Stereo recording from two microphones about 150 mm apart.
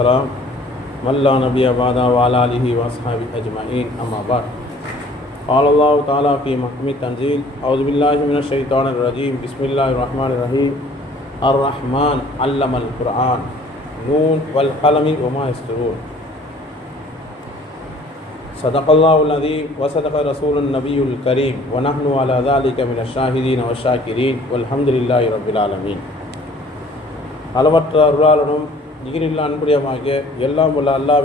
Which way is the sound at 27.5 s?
30° left (ahead or behind).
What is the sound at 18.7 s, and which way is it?
A man's voice, 40° left (ahead or behind).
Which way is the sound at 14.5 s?
40° left (ahead or behind).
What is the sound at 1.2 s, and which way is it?
A man's voice, 35° left (ahead or behind).